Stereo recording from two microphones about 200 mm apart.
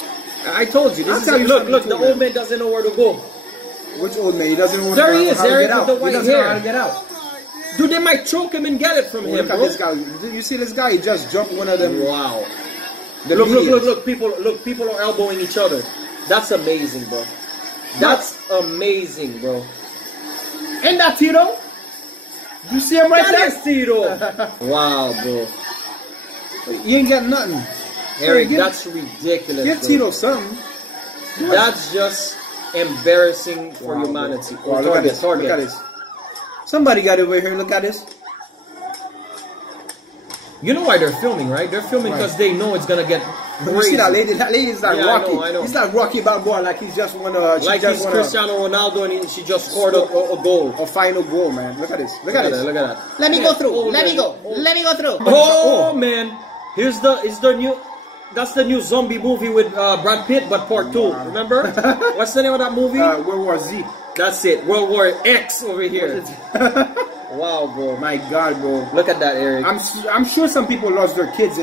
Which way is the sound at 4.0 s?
20° left (ahead or behind).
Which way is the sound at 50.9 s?
20° left (ahead or behind).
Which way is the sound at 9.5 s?
15° left (ahead or behind).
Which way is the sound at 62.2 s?
15° right (ahead or behind).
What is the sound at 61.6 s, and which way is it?
Speech, 10° left (ahead or behind).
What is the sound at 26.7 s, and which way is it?
Speech, 20° left (ahead or behind).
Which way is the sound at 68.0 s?
10° left (ahead or behind).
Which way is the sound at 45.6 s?
15° left (ahead or behind).